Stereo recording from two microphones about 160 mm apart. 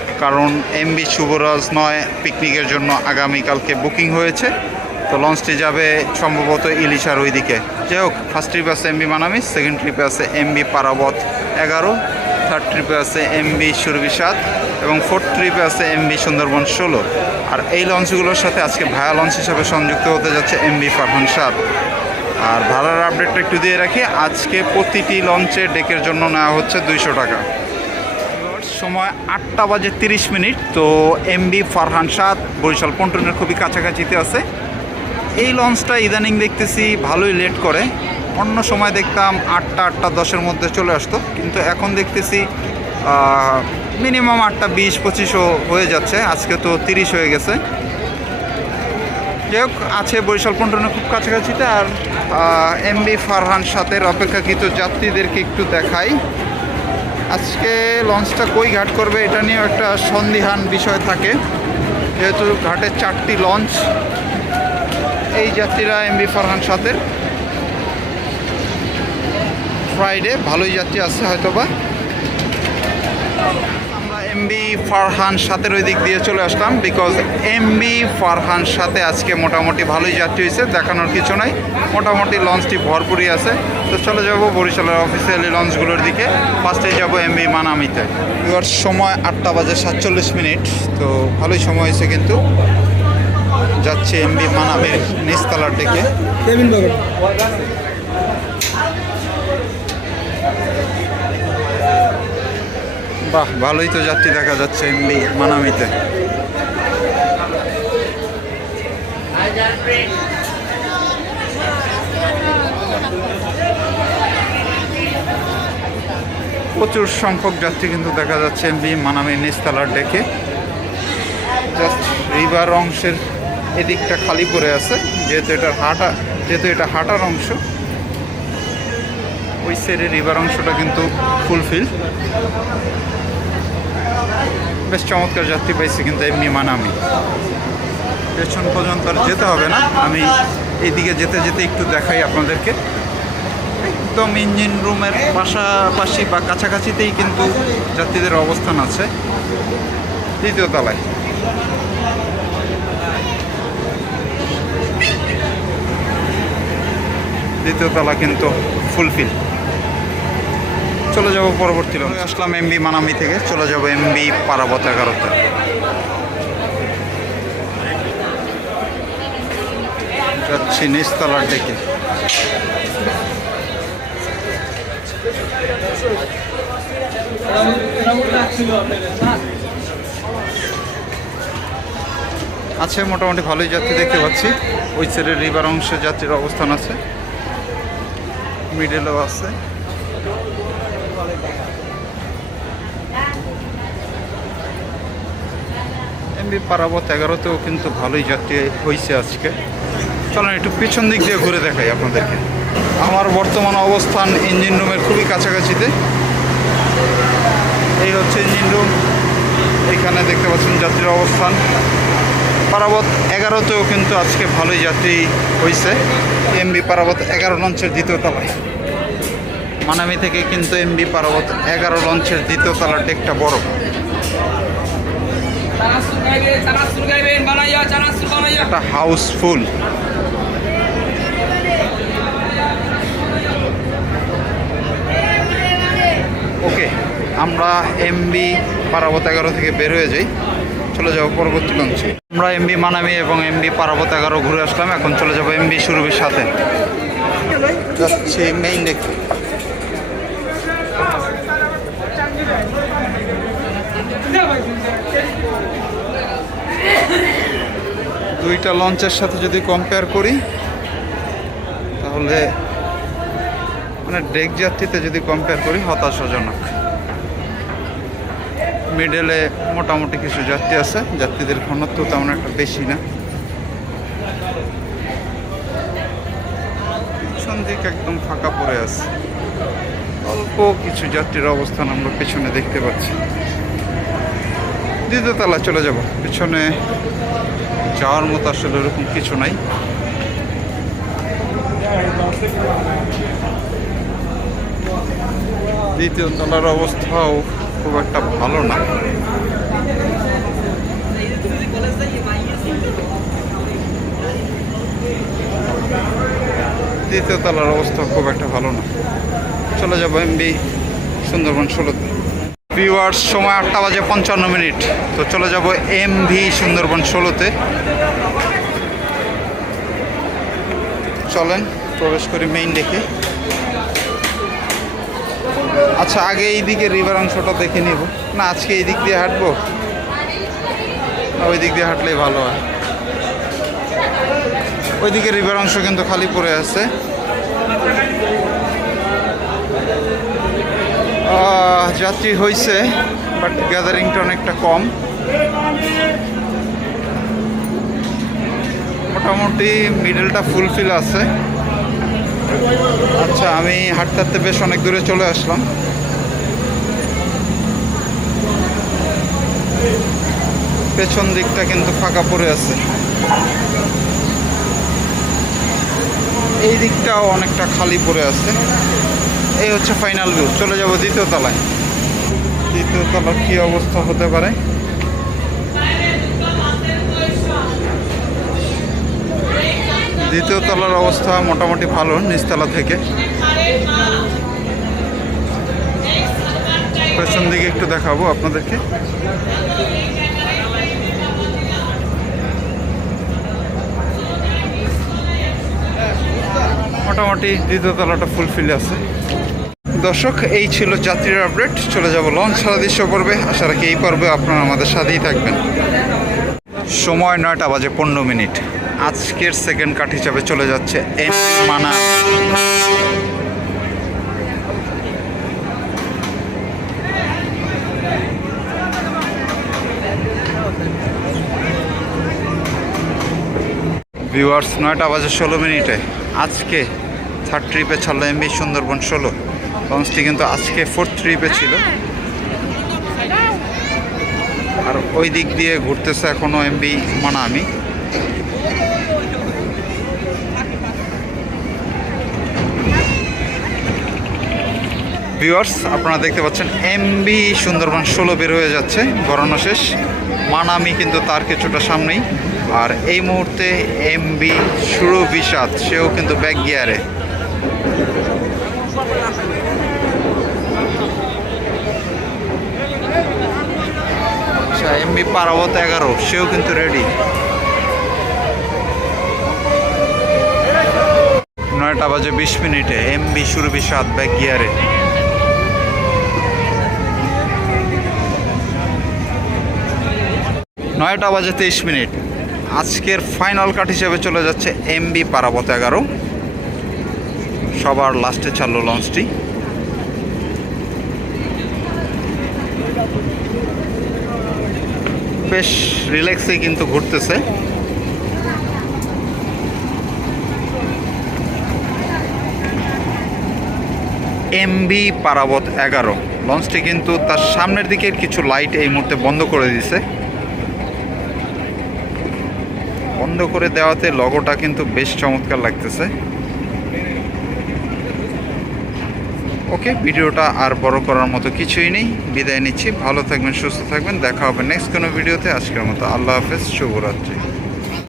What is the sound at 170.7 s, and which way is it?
Speech, 20° left (ahead or behind).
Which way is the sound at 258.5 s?
20° left (ahead or behind).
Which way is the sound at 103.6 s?
10° left (ahead or behind).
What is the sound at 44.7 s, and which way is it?
Speech, 5° right (ahead or behind).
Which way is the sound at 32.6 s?
5° right (ahead or behind).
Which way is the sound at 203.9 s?
10° left (ahead or behind).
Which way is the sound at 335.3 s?
15° left (ahead or behind).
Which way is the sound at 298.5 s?
5° left (ahead or behind).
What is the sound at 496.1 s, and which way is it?
Speech, 5° left (ahead or behind).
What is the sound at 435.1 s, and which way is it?
Speech, 5° left (ahead or behind).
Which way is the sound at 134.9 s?
15° left (ahead or behind).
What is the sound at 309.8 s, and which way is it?
Speech, 5° left (ahead or behind).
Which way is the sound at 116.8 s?
10° left (ahead or behind).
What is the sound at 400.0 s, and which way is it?
Speech, centre (ahead or behind).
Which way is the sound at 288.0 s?
Centre (ahead or behind).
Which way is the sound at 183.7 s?
20° left (ahead or behind).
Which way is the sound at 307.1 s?
15° left (ahead or behind).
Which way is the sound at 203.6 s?
Centre (ahead or behind).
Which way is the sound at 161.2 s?
15° left (ahead or behind).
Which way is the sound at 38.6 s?
15° left (ahead or behind).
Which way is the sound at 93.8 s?
5° left (ahead or behind).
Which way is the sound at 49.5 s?
15° left (ahead or behind).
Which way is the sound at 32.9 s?
5° left (ahead or behind).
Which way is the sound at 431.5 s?
20° right (ahead or behind).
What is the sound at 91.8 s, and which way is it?
Speech, centre (ahead or behind).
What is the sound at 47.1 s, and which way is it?
Speech, 15° left (ahead or behind).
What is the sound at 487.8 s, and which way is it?
Speech, 5° left (ahead or behind).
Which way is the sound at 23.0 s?
Centre (ahead or behind).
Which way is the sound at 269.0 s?
Centre (ahead or behind).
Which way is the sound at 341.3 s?
30° left (ahead or behind).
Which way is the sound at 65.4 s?
5° left (ahead or behind).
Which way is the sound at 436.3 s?
5° left (ahead or behind).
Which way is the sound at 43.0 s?
15° left (ahead or behind).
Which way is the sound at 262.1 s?
20° left (ahead or behind).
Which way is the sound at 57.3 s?
25° left (ahead or behind).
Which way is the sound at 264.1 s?
10° left (ahead or behind).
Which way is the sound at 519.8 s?
Centre (ahead or behind).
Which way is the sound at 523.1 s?
5° left (ahead or behind).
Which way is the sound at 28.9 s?
10° left (ahead or behind).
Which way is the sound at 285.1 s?
5° left (ahead or behind).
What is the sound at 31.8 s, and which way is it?
Speech, 10° left (ahead or behind).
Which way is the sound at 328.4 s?
5° right (ahead or behind).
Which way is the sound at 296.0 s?
25° left (ahead or behind).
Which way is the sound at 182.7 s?
20° left (ahead or behind).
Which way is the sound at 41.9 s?
5° right (ahead or behind).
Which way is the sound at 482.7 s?
5° left (ahead or behind).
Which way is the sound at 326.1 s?
5° left (ahead or behind).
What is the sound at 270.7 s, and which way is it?
Speech, 20° left (ahead or behind).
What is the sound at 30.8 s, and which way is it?
Speech, 10° right (ahead or behind).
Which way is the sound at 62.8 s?
5° left (ahead or behind).